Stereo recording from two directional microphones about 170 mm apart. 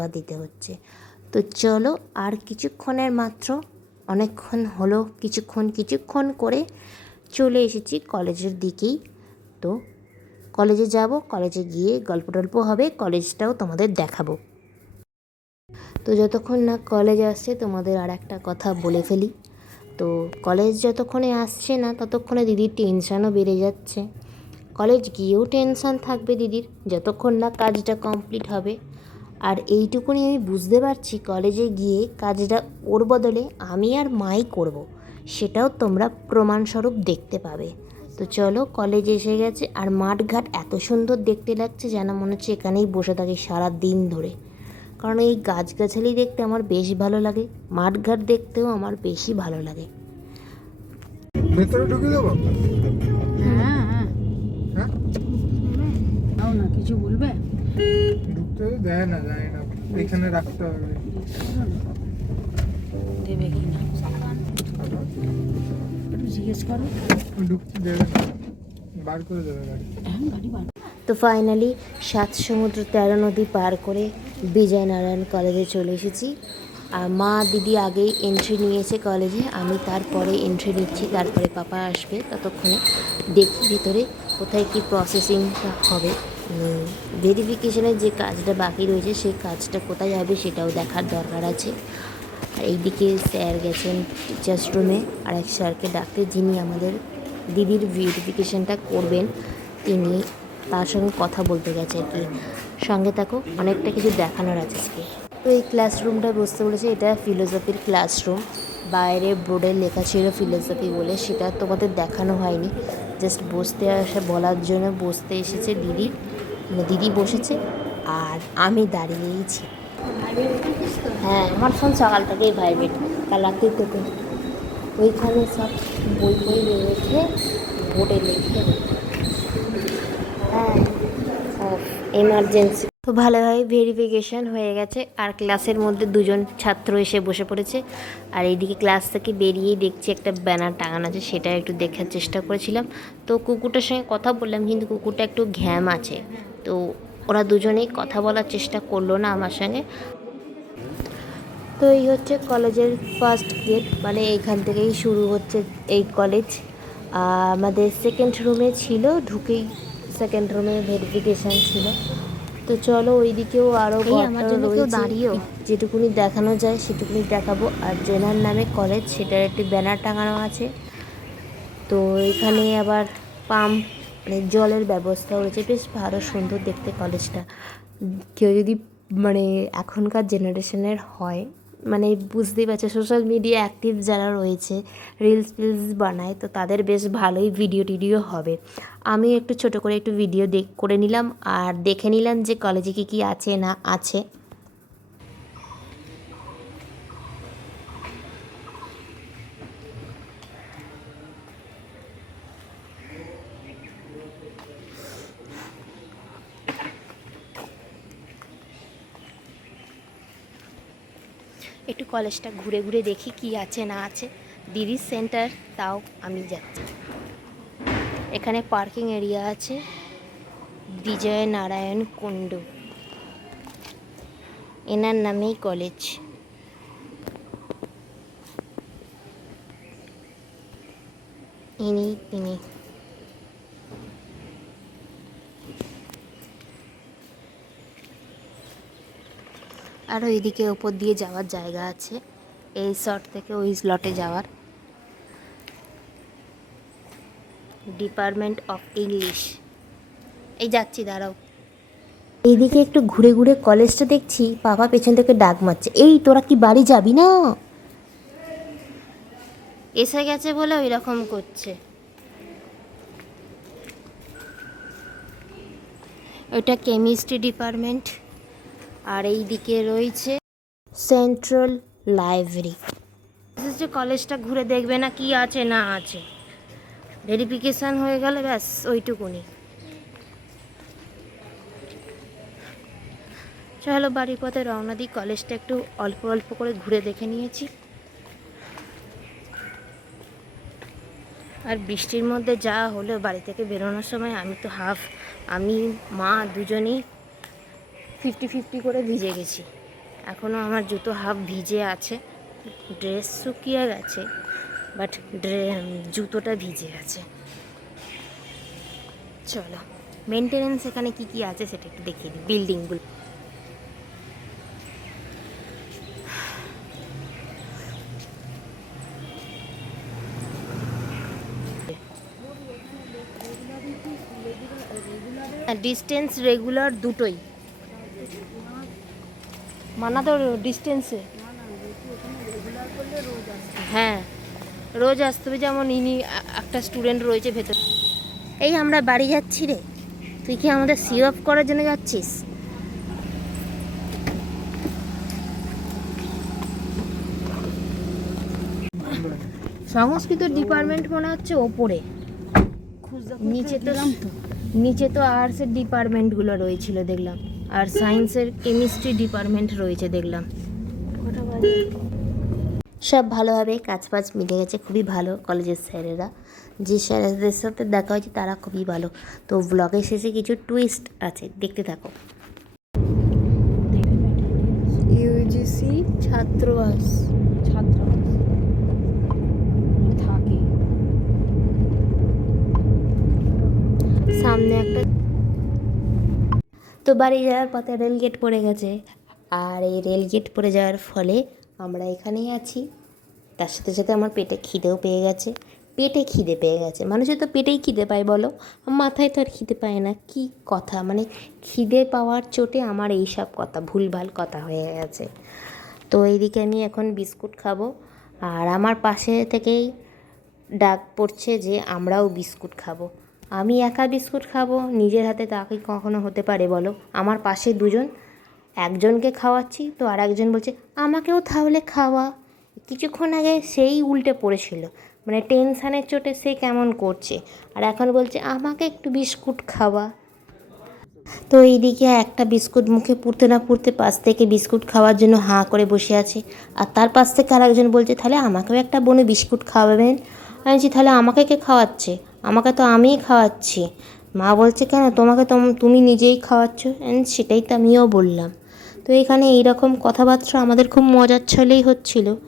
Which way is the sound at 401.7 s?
10° left (ahead or behind).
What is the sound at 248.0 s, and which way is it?
A woman's voice, 5° right (ahead or behind).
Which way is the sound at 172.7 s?
5° left (ahead or behind).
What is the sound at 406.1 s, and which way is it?
Speech, 40° left (ahead or behind).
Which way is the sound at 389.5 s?
25° left (ahead or behind).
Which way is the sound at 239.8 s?
20° right (ahead or behind).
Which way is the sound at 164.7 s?
15° left (ahead or behind).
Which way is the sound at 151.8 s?
Centre (ahead or behind).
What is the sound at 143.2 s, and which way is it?
A woman's voice, centre (ahead or behind).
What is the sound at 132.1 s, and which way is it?
A woman's voice, 10° right (ahead or behind).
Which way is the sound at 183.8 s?
10° left (ahead or behind).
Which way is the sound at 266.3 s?
30° right (ahead or behind).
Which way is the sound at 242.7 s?
5° right (ahead or behind).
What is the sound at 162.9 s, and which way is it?
A woman's voice, 5° left (ahead or behind).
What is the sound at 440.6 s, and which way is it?
A woman's voice, 5° left (ahead or behind).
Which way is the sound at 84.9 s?
15° left (ahead or behind).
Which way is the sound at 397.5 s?
35° left (ahead or behind).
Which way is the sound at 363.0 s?
25° left (ahead or behind).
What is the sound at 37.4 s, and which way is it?
A woman's voice, 10° left (ahead or behind).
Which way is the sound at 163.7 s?
5° right (ahead or behind).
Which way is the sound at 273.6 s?
10° right (ahead or behind).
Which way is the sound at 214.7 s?
5° right (ahead or behind).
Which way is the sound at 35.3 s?
5° left (ahead or behind).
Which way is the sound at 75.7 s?
10° left (ahead or behind).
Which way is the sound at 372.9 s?
Centre (ahead or behind).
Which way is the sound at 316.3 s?
10° right (ahead or behind).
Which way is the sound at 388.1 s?
40° left (ahead or behind).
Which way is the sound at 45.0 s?
15° left (ahead or behind).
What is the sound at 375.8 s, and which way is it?
A woman's voice, 90° left.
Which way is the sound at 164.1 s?
30° left (ahead or behind).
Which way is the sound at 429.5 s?
15° left (ahead or behind).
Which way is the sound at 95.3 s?
15° left (ahead or behind).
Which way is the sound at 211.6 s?
Centre (ahead or behind).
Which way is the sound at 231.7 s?
Centre (ahead or behind).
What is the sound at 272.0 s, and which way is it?
A woman's voice, 30° left (ahead or behind).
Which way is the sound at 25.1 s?
25° left (ahead or behind).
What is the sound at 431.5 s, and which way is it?
A woman's voice, 10° left (ahead or behind).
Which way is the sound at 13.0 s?
10° left (ahead or behind).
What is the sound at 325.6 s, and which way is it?
Speech, 5° right (ahead or behind).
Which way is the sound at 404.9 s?
15° left (ahead or behind).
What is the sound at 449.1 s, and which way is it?
A woman's voice, 15° left (ahead or behind).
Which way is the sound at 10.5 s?
20° left (ahead or behind).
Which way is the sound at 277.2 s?
10° right (ahead or behind).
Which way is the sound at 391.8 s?
15° left (ahead or behind).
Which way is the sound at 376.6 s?
35° left (ahead or behind).